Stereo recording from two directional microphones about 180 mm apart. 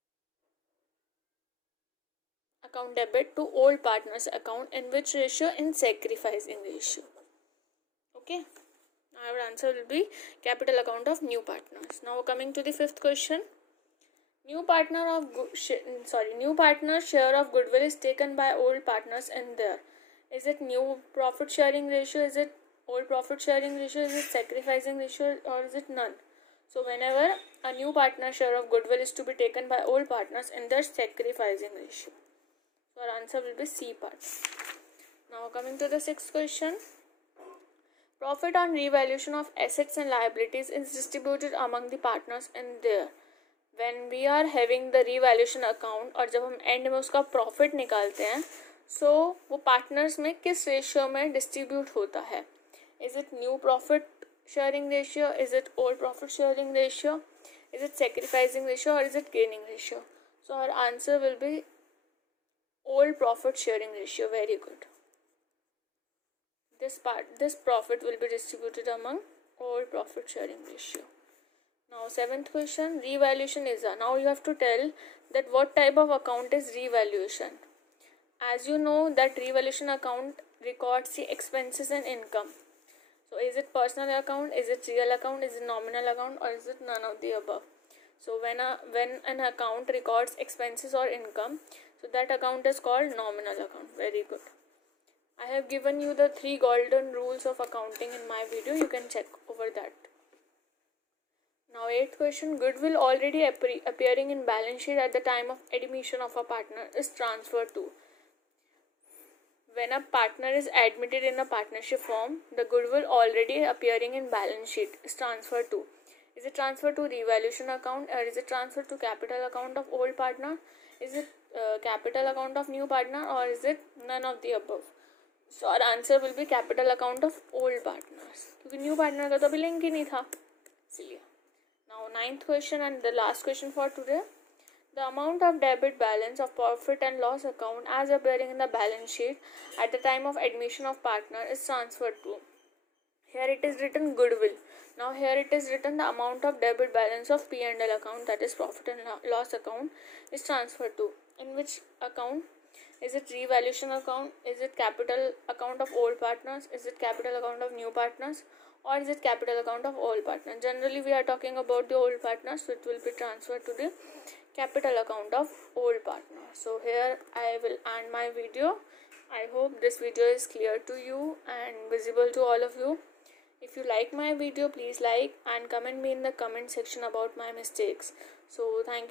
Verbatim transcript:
Account debit to old partner's account in which ratio? In sacrificing ratio. Okay. Our answer will be capital account of new partners. Now coming to the fifth question. New partner of sorry new partner's share of goodwill is taken by old partners in there. Is it new profit sharing ratio? Is it old profit sharing ratio? Is it sacrificing ratio, or is it none? So whenever a new partner share of goodwill is to be taken by old partners in their sacrificing ratio. So our answer will be C part. Now coming to the sixth question. Profit on revaluation of assets and liabilities is distributed among the partners in there. When we are having the revaluation account और जब हम and में उसका profit निकालते हैं, सो so, वो partners में किस रेशियो में डिस्ट्रीब्यूट होता है? Is it new profit sharing ratio? Is it old profit sharing ratio? Is it sacrificing ratio? और is it gaining ratio? So our answer will be old profit sharing ratio. Very good. This part, this profit will be distributed among old profit sharing ratio. Now seventh question, revaluation is a. Now you have to tell that what type of account is revaluation. As you know that revaluation account records the expenses and income. So is it personal account? Is it real account? Is it nominal account? Or is it none of the above? So when a when an account records expenses or income, so that account is called nominal account. Very good. I have given you the three golden rules of accounting in my video. You can check over that. Now eighth question. Goodwill already appearing in balance sheet at the time of admission of a partner is transferred to. When a partner is admitted in a partnership firm, the goodwill already appearing in balance sheet is transferred to. Is it transferred to revaluation account, or is it transferred to capital account of old partner? Is it uh, capital account of new partner, or is it none of the above? So our answer will be capital account of old partners. क्योंकि new partner का तो अभी link ही नहीं था, इसलिए. Now ninth question and the last question for today. The amount of debit balance of profit and loss account as appearing in the balance sheet at the time of admission of partner is transferred to. Here it is written goodwill. Now here it is written the amount of debit balance of P and L account, that is profit and loss account, is transferred to. In which account? Is it revaluation account? Is it capital account of old partners? Is it capital account of new partners? Or is it capital account of old partners? Generally we are talking about the old partners, so it will be transferred to the capital account of old partners. So here I will end my video. I hope this video is clear to you and visible to all of you. If you like my video, please like and comment me in the comment section about my mistakes. So thank you.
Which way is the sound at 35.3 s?
30° left (ahead or behind).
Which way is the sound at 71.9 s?
35° left (ahead or behind).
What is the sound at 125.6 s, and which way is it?
A woman's voice, 30° left (ahead or behind).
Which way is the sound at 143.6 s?
10° left (ahead or behind).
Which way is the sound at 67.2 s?
30° left (ahead or behind).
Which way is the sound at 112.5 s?
15° left (ahead or behind).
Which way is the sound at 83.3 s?
35° left (ahead or behind).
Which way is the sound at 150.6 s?
25° left (ahead or behind).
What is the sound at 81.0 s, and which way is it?
Speech, centre (ahead or behind).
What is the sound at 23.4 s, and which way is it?
A woman's voice, 35° left (ahead or behind).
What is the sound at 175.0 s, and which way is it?
A woman's voice, 30° left (ahead or behind).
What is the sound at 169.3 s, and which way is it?
A woman's voice, 40° left (ahead or behind).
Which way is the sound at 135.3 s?
20° left (ahead or behind).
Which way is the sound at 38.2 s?
20° left (ahead or behind).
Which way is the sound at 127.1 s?
Centre (ahead or behind).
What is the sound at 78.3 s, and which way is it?
A woman's voice, 35° left (ahead or behind).